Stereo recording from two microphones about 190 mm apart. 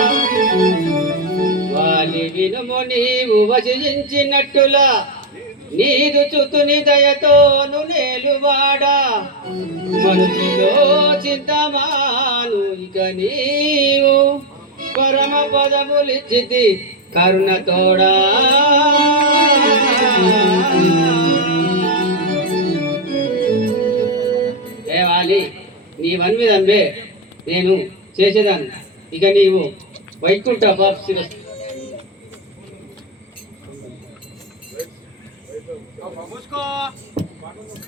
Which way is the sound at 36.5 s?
20° right (ahead or behind).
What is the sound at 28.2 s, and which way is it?
A man's voice, 50° right (ahead or behind).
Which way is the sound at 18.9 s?
45° right (ahead or behind).